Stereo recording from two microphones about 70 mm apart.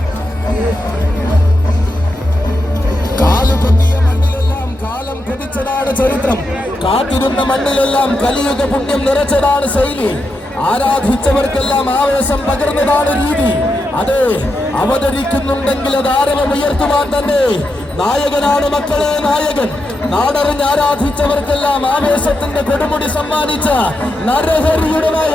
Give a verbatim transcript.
കാല് പൊട്ടിയ മണ്ണിലെല്ലാം കാലം കുതിച്ചതാണ് ചരിത്രം. കാത്തിരുന്ന മണ്ണിലെല്ലാം കലിയുഗ പുണ്യം നിറച്ചതാണ് ശൈലി. ആരാധിച്ചവർക്കെല്ലാം ആവേശം പകർന്നതാണ് രീതി. അതെ, അവതരിക്കുന്നുണ്ടെങ്കിൽ അത് ആരവം ഉയർത്തുവാൻ തന്നെ. നായകനാണ് മക്കളെ നായകൻ. നാടറിഞ്ഞ് ആരാധിച്ചവർക്കെല്ലാം ആവേശത്തിന്റെ കൊടുമുടി സമ്മാനിച്ച നരഹരിയുടെ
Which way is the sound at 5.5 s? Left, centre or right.
Left.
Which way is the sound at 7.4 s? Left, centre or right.
Centre.